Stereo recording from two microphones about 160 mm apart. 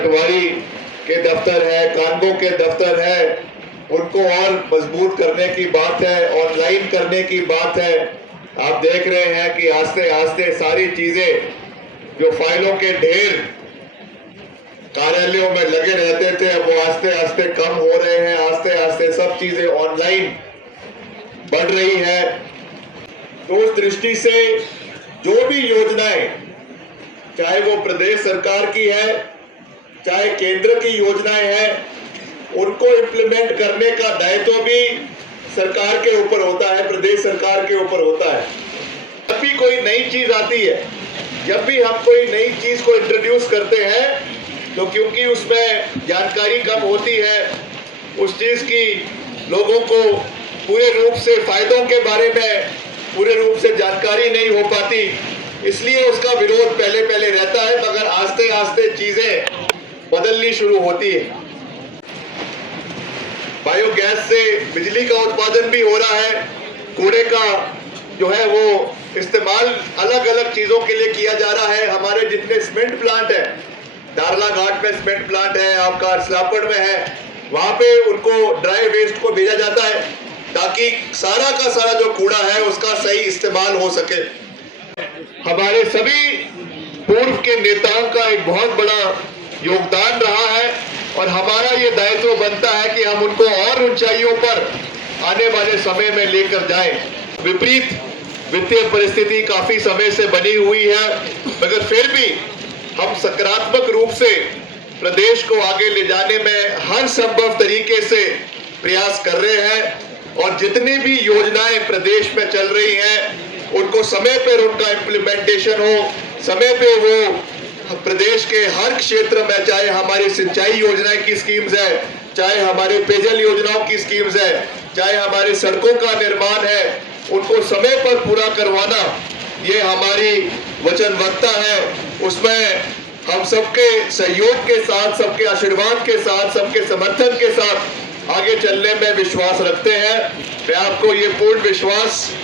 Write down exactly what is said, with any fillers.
पटवारी के दफ्तर है, कानूनों के दफ्तर है, उनको और मजबूत करने की बात है, ऑनलाइन करने की बात है। आप देख रहे हैं कि आस्ते आस्ते सारी चीजें जो फाइलों के ढेर कार्यालयों में लगे रहते थे वो आस्ते आस्ते कम हो रहे हैं, आस्ते आस्ते सब चीजें ऑनलाइन बढ़ रही है। तो उस दृष्टि से जो भी योजनाएं, चाहे वो प्रदेश सरकार की है, चाहे केंद्र की योजनाएं हैं, उनको इम्प्लीमेंट करने का दायित्व भी सरकार के ऊपर होता है, प्रदेश सरकार के ऊपर होता है। जब भी कोई नई चीज आती है, जब भी हम कोई नई चीज को इंट्रोड्यूस करते हैं, तो क्योंकि उसमें जानकारी कम होती है, उस चीज की लोगों को पूरे रूप से फायदों के बारे में पूरे रूप से जानकारी नहीं हो पाती, इसलिए उसका विरोध पहले पहले रहता है, मगर आस्ते आस्ते चीजें बदलनी शुरू होती है। बायोगैस से बिजली का उत्पादन भी हो रहा है, कूड़े का जो है वो इस्तेमाल अलग अलग चीजों के लिए किया जा रहा है। हमारे जितने सीमेंट प्लांट है, दारला घाट में सीमेंट प्लांट है, आपका इस्लामपुर में है, वहां पे उनको ड्राई वेस्ट को भेजा जाता है ताकि सारा का सारा जो कूड़ा है उसका सही इस्तेमाल हो सके। हमारे सभी पूर्व के नेताओं का एक बहुत बड़ा योगदान रहा है और हमारा ये दायित्व बनता है कि हम उनको और ऊंचाइयों पर आने वाले समय में लेकर जाएं। विपरीत वित्तीय परिस्थिति काफी समय से बनी हुई है, मगर फिर भी हम सकारात्मक रूप से प्रदेश को आगे ले जाने में हर संभव तरीके से प्रयास कर रहे हैं और जितनी भी योजनाएं प्रदेश में चल रही हैं उनको समय पर उनका इम्प्लीमेंटेशन हो, समय पे वो प्रदेश के हर क्षेत्र में, चाहे हमारी सिंचाई योजनाएं की स्कीम्स है, चाहे हमारे पेयजल योजनाओं की स्कीम्स है, चाहे हमारे सड़कों का निर्माण है, उनको समय पर पूरा करवाना ये हमारी वचनबद्धता है। उसमें हम सबके सहयोग के साथ, सबके आशीर्वाद के साथ, सबके समर्थन के साथ आगे चलने में विश्वास रखते हैं। मैं आपको ये पूर्ण विश्वास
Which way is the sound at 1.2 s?
90° left.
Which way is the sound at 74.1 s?
90° left.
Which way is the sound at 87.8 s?
30° left (ahead or behind).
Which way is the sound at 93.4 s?
65° left (ahead or behind).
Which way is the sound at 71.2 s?
85° left.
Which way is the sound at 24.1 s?
90° left.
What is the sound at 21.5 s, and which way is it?
A man's voice, 90° left.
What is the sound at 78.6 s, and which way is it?
A man's voice, 90° left.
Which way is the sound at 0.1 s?
90° left.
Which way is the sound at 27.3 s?
90° left.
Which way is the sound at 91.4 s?
65° left (ahead or behind).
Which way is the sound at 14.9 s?
90° left.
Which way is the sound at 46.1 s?
30° left (ahead or behind).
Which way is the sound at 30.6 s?
90° left.